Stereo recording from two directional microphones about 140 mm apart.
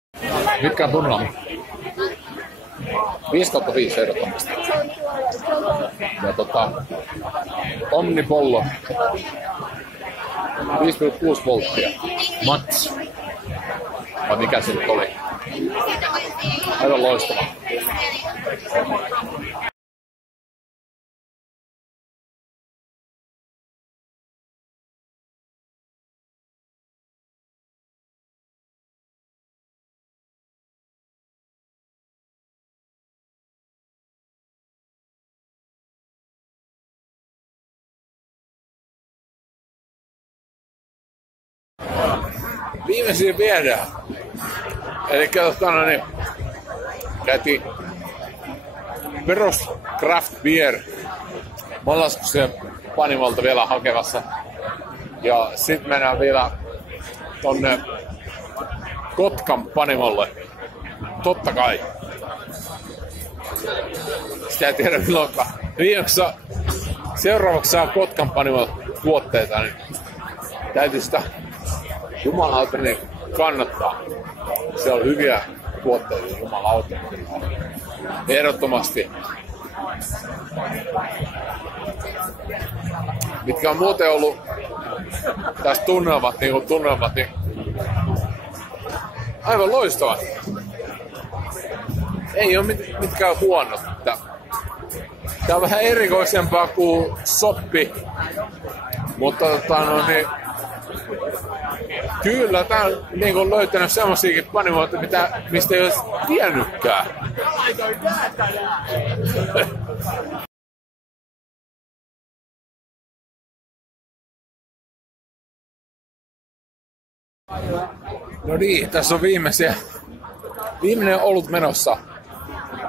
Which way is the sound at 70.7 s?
20° left (ahead or behind).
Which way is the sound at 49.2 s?
10° left (ahead or behind).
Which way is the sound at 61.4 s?
5° left (ahead or behind).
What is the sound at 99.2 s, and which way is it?
Speech, 15° left (ahead or behind).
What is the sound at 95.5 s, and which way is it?
Speech, 10° left (ahead or behind).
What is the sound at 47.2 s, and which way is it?
Speech, 10° left (ahead or behind).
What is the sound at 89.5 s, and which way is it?
Speech, 5° left (ahead or behind).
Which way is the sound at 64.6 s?
10° left (ahead or behind).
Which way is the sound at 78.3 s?
10° left (ahead or behind).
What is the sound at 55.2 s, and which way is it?
A man's voice, 15° left (ahead or behind).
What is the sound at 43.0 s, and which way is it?
A man's voice, 10° left (ahead or behind).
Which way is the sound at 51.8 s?
10° left (ahead or behind).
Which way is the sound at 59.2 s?
15° left (ahead or behind).